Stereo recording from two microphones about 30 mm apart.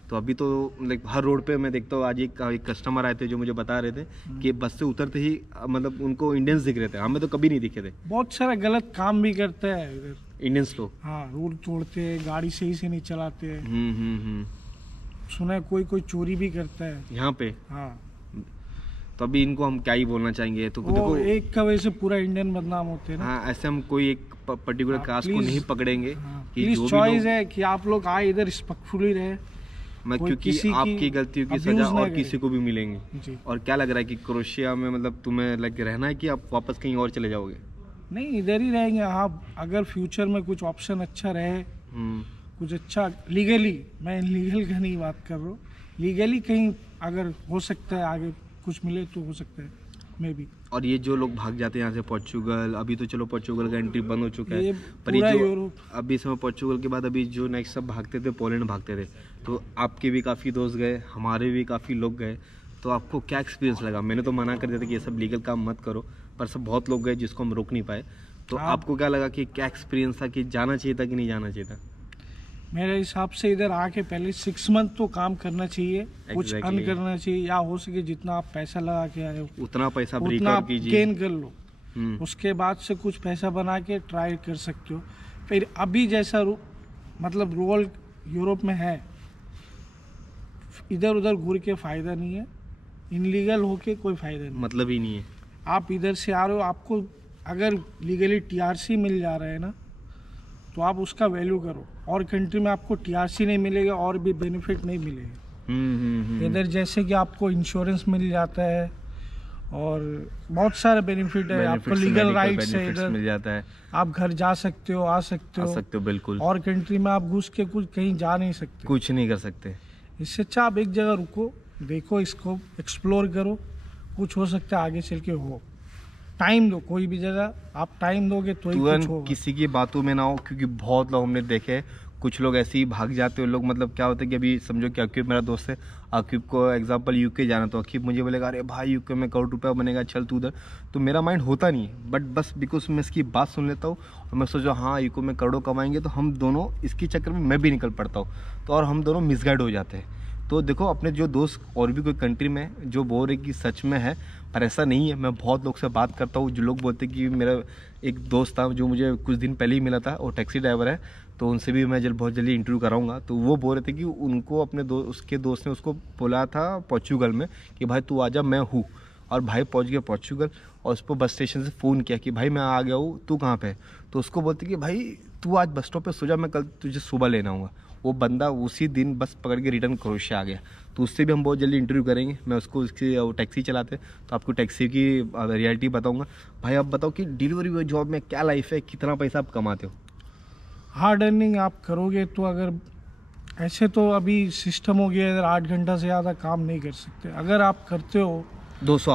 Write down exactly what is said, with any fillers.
तो अभी तो लाइक हर रोड पे मैं देखता हूँ, आज एक, एक कस्टमर आए थे जो मुझे बता रहे थे कि बस से उतरते ही मतलब उनको इंडियंस दिख रहे थे, हमें तो कभी नहीं दिखे थे। बहुत सारा गलत काम भी करते हैं इधर इंडियंस लोग। हाँ, रोड तोड़ते हैं, गाड़ी सही से नहीं चलाते। हम्म हम्म हम्म सुना है कोई कोई चोरी भी करता है यहाँ पे। हाँ, तो अभी इनको हम क्या ही बोलना चाहेंगे। तो देखो एक का वजह से पूरा इंडियन बदनाम होते हैं ना। हाँ, ऐसे हम कोई एक पर्टिकुलर कास्ट को नहीं पकड़ेंगे। प्लीज चॉइस है कि आप लोग आए इधर रिस्पेक्टफुली रहे, मैं क्योंकि आपकी गलतियों की सजा और किसी को भी मिलेंगे। और क्या लग रहा है कि क्रोएशिया में मतलब तुम्हें लग रहना है कि आप वापस कहीं और चले जाओगे? नहीं, इधर ही रहेंगे। हाँ, अगर फ्यूचर में कुछ ऑप्शन अच्छा रहे, कुछ अच्छा लीगली, मैं लीगल का नहीं बात कर रहा हूँ, लीगली कहीं अगर हो सकता है आगे कुछ मिले तो हो सकता है मे भी। और ये जो लोग भाग जाते हैं यहाँ से पोर्चुगल, अभी तो चलो पोर्चुगल का एंट्री बंद हो चुका है, पर ये जो अभी समय पोर्चुगल के बाद अभी जो नेक्स्ट सब भागते थे पोलैंड भागते थे, तो आपके भी काफ़ी दोस्त गए, हमारे भी काफ़ी लोग गए, तो आपको क्या एक्सपीरियंस लगा? मैंने तो मना कर दिया था कि ये सब लीगल काम मत करो, पर सब बहुत लोग गए जिसको हम रोक नहीं पाए। तो आप, आपको क्या लगा कि क्या एक्सपीरियंस था, कि जाना चाहिए था कि नहीं जाना चाहिए था? मेरे हिसाब से इधर आके पहले सिक्स मंथ तो काम करना चाहिए, exactly. कुछ अर्न करना चाहिए, या हो सके जितना आप पैसा लगा के आए हो उतना पैसा उतना आप गेन कर लो। उसके बाद से कुछ पैसा बना के ट्राई कर सकते हो। फिर अभी जैसा रो, मतलब रोल यूरोप में है, इधर उधर घूर के फायदा नहीं है, इनलीगल होके कोई फायदा नहीं, मतलब ही नहीं है। आप इधर से आ रहे हो, आपको अगर लीगली टीआरसी मिल जा रहा है ना, तो आप उसका वैल्यू करो। और कंट्री में आपको टीआरसी नहीं मिलेगा और भी बेनिफिट नहीं मिलेगा। इधर जैसे कि आपको इंश्योरेंस मिल जाता है और बहुत सारे बेनिफिट है, आपको लीगल राइट्स है, इधर मिल जाता है, आप घर जा सकते हो, आ सकते हो, आ सकते हो बिल्कुल। और कंट्री में आप घुस के कुछ कहीं जा नहीं सकते, कुछ नहीं कर सकते। इससे अच्छा आप एक जगह रुको, देखो, इसको एक्सप्लोर करो, कुछ हो सकता है आगे चल के हो। टाइम दो, कोई भी जगह आप टाइम दोगे तो ही कुछ होगा। किसी की बातों में ना हो, क्योंकि बहुत लोग हमने देखे, कुछ लोग ऐसे ही भाग जाते हैं। लोग मतलब क्या होता है कि अभी समझो कि अक्यूब मेरा दोस्त है, अक्यूब को एग्जांपल यूके जाना, तो अक्यूब मुझे बोलेगा अरे भाई यूके में करोड़ रुपया बनेगा, चल तू उधर, तो मेरा माइंड होता नहीं है, बट बस बिकॉज मैं इसकी बात सुन लेता हूँ और मैं सोचा हाँ यूके में करोड़ों कमाएंगे, तो हम दोनों इसके चक्कर में मैं भी निकल पड़ता हूँ, तो और हम दोनों मिसगाइड हो जाते हैं। तो देखो अपने जो दोस्त और भी कोई कंट्री में जो बोल रहे कि सच में है, पर ऐसा नहीं है। मैं बहुत लोग से बात करता हूँ जो लोग बोलते कि मेरा एक दोस्त था जो मुझे कुछ दिन पहले ही मिला था, वो टैक्सी ड्राइवर है, तो उनसे भी मैं जल्द बहुत जल्दी इंटरव्यू कराऊंगा। तो वो बोल रहे थे कि उनको अपने दो उसके दोस्त ने उसको बोला था पोर्चुगल में कि भाई तू आजा, मैं हूँ, और भाई पहुँच गया पोर्चुगल, और उसको बस स्टेशन से फ़ोन किया कि भाई मैं आ गया हूँ, तू कहाँ पे? तो उसको बोलते कि भाई तू आज बस स्टॉप पे सो जा, मैं कल तुझे सुबह लेना आऊँगा। वो बंदा उसी दिन बस पकड़ के रिटर्न क्रोएशिया आ गया। तो उससे भी हम बहुत जल्दी इंटरव्यू करेंगे। मैं उसको उसकी वो टैक्सी चलाते तो आपको टैक्सी की रियलिटी बताऊंगा। भाई आप बताओ कि डिलीवरी जॉब में क्या लाइफ है, कितना पैसा आप कमाते हो? हार्ड अर्निंग आप करोगे तो, अगर ऐसे तो अभी सिस्टम हो गया, अगर आठ घंटा से ज़्यादा काम नहीं कर सकते। अगर आप करते हो दो सौ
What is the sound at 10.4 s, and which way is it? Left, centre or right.
Speech, right.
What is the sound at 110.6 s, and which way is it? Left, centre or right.
A man's voice, centre.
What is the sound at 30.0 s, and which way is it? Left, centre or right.
A man's voice, right.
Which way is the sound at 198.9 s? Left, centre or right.
Right.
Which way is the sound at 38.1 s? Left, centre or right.
Centre.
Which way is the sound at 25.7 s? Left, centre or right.
Right.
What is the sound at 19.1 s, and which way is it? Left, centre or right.
Speech, right.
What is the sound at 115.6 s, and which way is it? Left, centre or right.
Speech, right.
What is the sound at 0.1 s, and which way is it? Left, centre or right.
Speech, right.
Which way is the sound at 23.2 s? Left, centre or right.
Right.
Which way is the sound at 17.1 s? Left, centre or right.
Right.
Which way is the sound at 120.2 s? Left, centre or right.
Centre.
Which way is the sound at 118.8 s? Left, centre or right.
Right.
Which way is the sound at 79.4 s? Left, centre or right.
Right.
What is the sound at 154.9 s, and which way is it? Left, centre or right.
Speech, right.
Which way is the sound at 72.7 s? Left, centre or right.
Centre.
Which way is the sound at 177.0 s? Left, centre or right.
Right.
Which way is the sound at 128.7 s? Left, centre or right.
Right.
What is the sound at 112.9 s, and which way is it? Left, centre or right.
Speech, right.